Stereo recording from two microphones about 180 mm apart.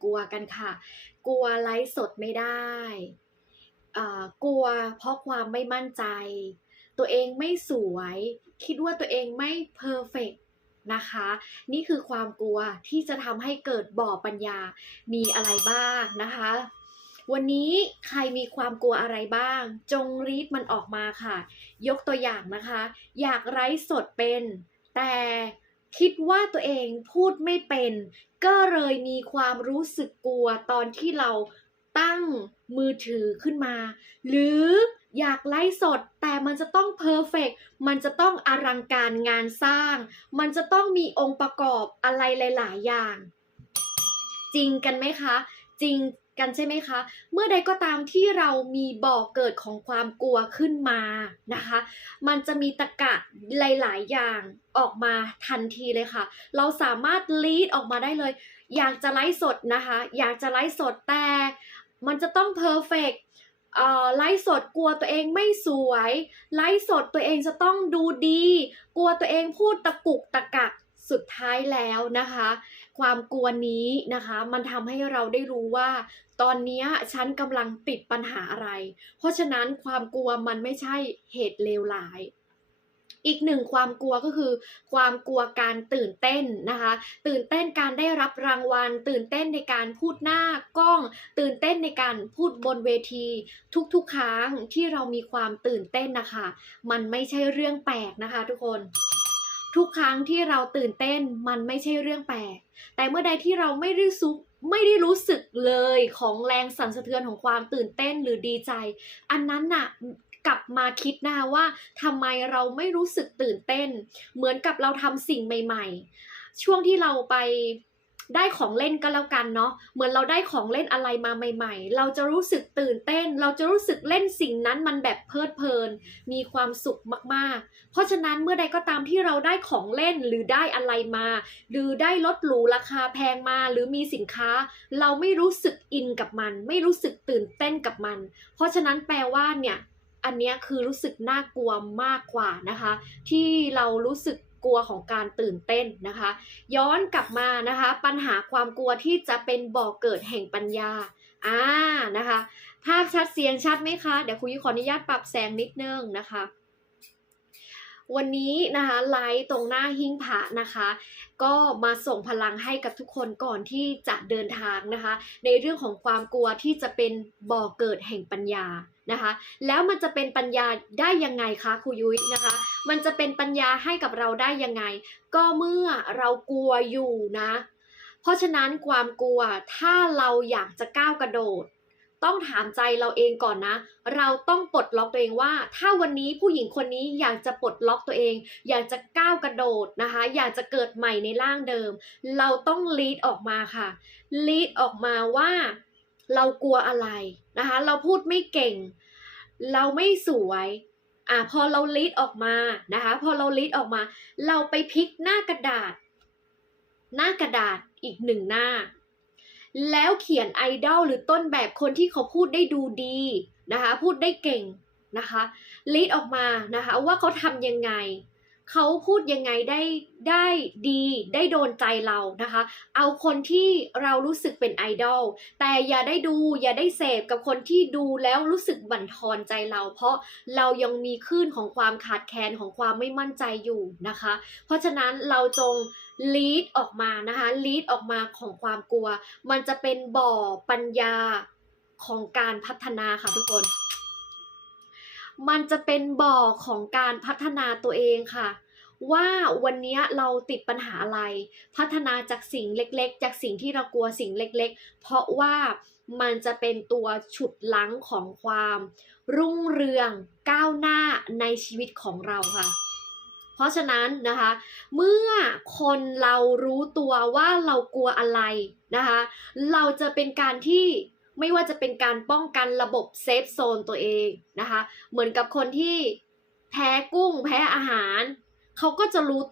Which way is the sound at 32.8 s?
10° left (ahead or behind).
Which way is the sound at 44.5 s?
10° left (ahead or behind).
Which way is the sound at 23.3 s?
10° left (ahead or behind).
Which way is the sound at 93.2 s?
10° left (ahead or behind).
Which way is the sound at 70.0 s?
5° left (ahead or behind).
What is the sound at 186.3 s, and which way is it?
Speech, 10° left (ahead or behind).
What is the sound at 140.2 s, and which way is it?
A woman's voice, 5° left (ahead or behind).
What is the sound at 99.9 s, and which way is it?
Speech, 10° left (ahead or behind).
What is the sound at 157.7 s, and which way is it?
A woman's voice, 10° left (ahead or behind).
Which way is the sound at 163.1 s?
10° left (ahead or behind).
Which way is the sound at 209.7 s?
10° left (ahead or behind).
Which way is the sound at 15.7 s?
10° left (ahead or behind).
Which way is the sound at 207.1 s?
5° left (ahead or behind).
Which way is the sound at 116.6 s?
10° left (ahead or behind).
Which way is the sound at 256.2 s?
10° left (ahead or behind).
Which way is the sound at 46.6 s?
10° left (ahead or behind).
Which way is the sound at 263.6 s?
5° left (ahead or behind).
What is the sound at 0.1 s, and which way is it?
Speech, 10° left (ahead or behind).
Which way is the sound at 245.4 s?
10° left (ahead or behind).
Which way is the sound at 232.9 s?
5° left (ahead or behind).